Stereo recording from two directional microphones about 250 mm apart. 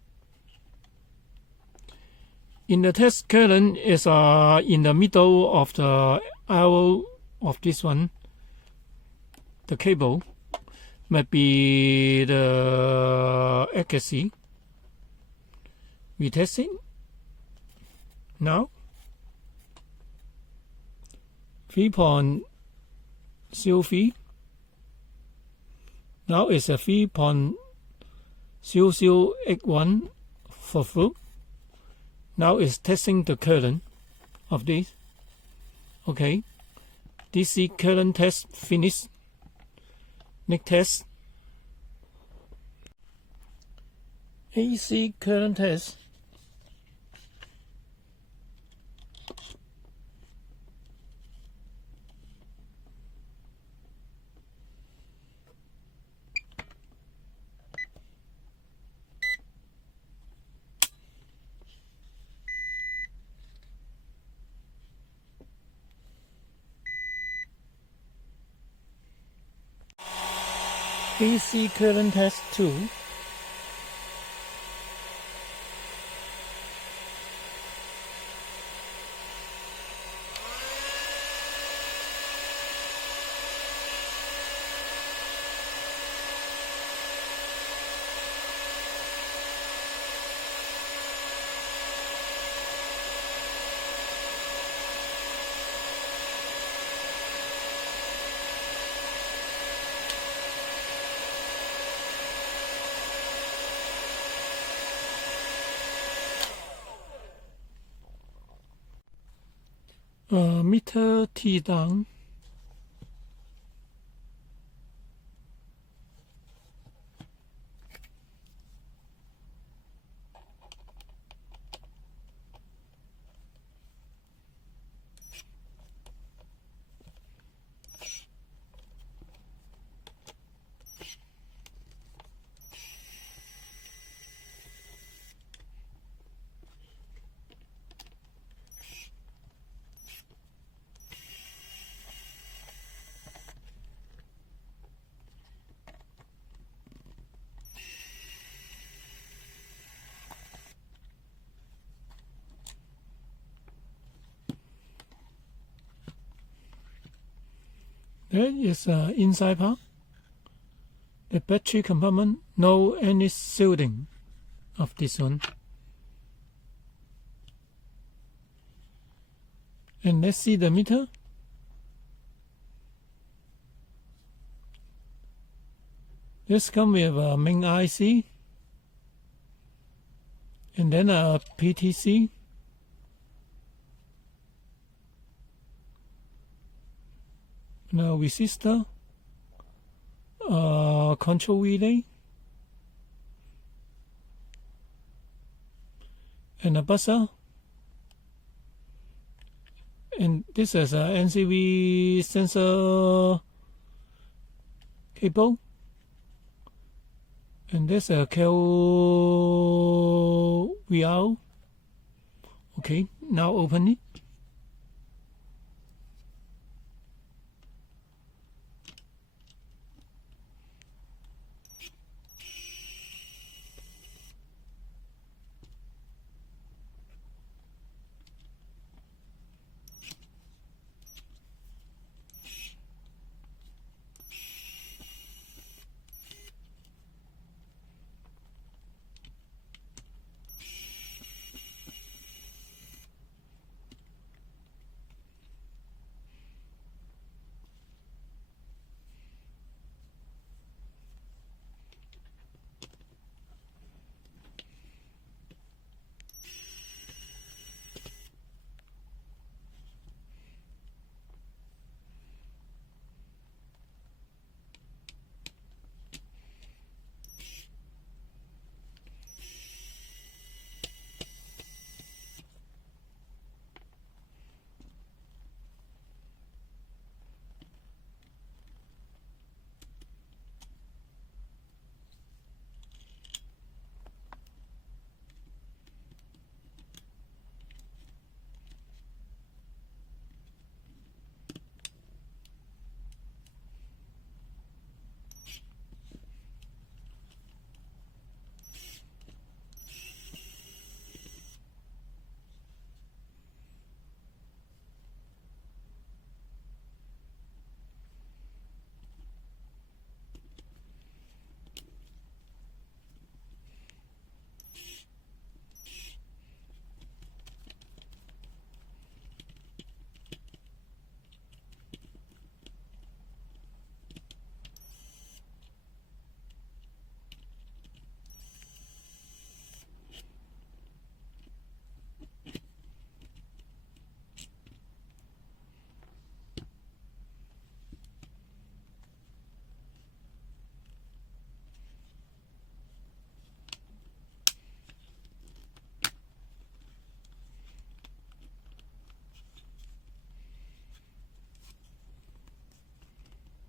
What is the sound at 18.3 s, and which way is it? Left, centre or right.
Speech, left.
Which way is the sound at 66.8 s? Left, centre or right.
Centre.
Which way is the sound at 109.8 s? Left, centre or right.
Left.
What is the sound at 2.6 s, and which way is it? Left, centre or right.
Speech, left.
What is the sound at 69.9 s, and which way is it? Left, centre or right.
Hair dryer, left.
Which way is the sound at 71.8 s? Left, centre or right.
Centre.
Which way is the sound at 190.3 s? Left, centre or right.
Left.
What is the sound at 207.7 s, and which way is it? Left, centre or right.
Speech, left.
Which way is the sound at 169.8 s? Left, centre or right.
Left.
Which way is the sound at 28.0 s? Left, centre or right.
Left.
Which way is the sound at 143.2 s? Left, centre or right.
Centre.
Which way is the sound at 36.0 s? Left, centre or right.
Left.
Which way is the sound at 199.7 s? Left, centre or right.
Left.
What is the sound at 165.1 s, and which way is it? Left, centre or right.
Speech, left.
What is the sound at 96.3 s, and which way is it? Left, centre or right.
Vacuum cleaner, left.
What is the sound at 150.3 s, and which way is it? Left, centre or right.
Printer, centre.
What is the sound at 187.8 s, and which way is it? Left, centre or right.
Speech, left.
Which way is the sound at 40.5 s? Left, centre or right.
Left.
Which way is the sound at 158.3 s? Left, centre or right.
Left.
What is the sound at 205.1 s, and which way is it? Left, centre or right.
Speech, left.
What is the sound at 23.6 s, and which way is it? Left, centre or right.
Speech, left.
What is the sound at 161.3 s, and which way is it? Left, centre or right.
Speech, left.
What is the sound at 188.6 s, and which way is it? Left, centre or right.
Speech, left.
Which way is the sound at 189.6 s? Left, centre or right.
Left.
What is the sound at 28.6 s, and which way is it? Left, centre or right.
Speech, left.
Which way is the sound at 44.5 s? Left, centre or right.
Centre.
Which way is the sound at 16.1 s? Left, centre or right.
Left.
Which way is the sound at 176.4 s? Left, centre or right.
Left.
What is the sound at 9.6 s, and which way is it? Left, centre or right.
Speech, left.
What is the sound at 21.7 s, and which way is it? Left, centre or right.
Speech, left.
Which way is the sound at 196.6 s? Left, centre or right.
Left.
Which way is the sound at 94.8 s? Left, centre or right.
Left.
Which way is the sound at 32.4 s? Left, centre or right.
Left.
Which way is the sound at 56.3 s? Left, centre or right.
Centre.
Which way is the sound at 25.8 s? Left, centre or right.
Left.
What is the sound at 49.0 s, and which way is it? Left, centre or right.
Computer keyboard, left.